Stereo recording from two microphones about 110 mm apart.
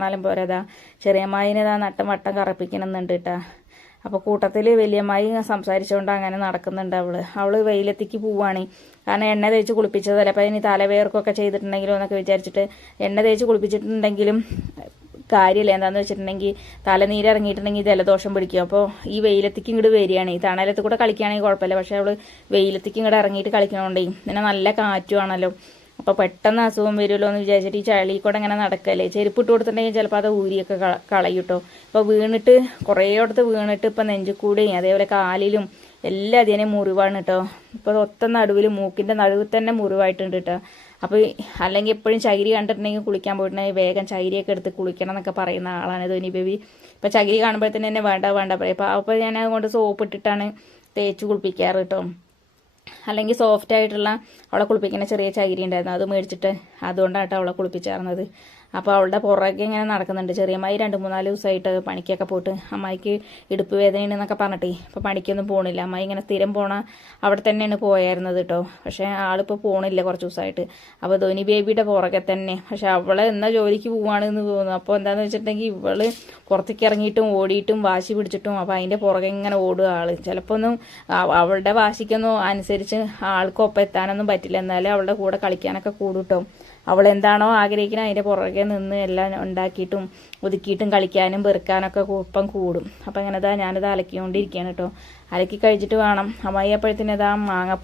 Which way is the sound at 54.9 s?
25° left (ahead or behind).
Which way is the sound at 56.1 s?
20° left (ahead or behind).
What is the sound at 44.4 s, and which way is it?
A woman's voice, 20° left (ahead or behind).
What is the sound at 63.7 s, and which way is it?
Speech, 15° left (ahead or behind).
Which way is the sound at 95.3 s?
20° left (ahead or behind).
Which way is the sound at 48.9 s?
5° left (ahead or behind).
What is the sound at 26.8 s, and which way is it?
A woman's voice, centre (ahead or behind).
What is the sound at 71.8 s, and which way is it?
Speech, 15° left (ahead or behind).